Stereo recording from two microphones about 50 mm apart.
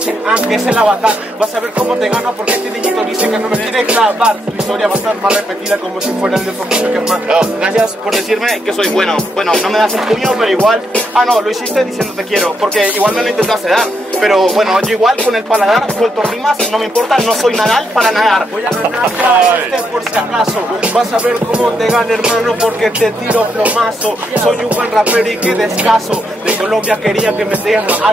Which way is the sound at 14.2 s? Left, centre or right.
Centre.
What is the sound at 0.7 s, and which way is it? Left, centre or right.
Speech, right.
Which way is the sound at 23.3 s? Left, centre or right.
Right.